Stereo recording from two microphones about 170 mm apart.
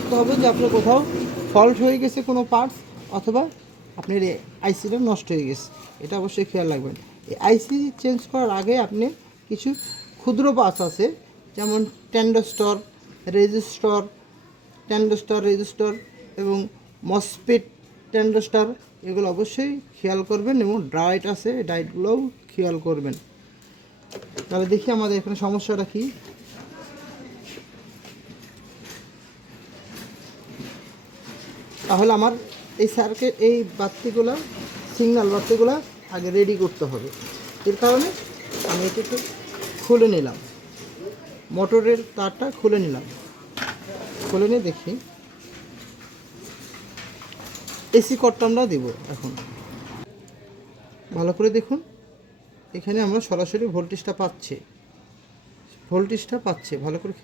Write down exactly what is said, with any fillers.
হবে যে আপনার কোথাও ফল্ট হয়ে গেছে কোনো পার্টস, অথবা আপনার এই আইসিটা নষ্ট হয়ে গেছে, এটা অবশ্যই খেয়াল রাখবেন। এই আইসি চেঞ্জ করার আগে আপনি কিছু ক্ষুদ্র পার্টস আছে, যেমন ট্রানজিস্টর, রেজিস্টর, ট্রানজিস্টর রেজিস্টর এবং মসফেট ট্রানজিস্টর, এগুলো অবশ্যই খেয়াল করবেন, এবং ডায়েট আছে ডায়েটগুলোও খেয়াল করবেন। তাহলে দেখি আমাদের এখানে সমস্যাটা কি। তাহলে আমার এই সার্কিট এই বাতিগুলো সিগন্যাল বাতিগুলো আগে রেডি করতে হবে। এর কারণে আমি এটাকে খুলে নিলাম, মোটরের তারটা খুলে নিলাম, খুলে নিয়ে দেখি এসি কর্ডটা আমরা দেব। এখন ভালো করে দেখুন, এখানে আমরা সরাসরি ভোল্টেজটা পাচ্ছি, ভোল্টেজটা পাচ্ছে ভালো করে।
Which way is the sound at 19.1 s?
45° right (ahead or behind).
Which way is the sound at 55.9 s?
55° right (ahead or behind).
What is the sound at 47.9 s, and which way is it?
Speech, 40° right (ahead or behind).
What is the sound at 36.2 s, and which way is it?
Speech, 25° right (ahead or behind).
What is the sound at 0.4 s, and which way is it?
Speech, 35° right (ahead or behind).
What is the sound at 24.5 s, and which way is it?
Speech, 30° right (ahead or behind).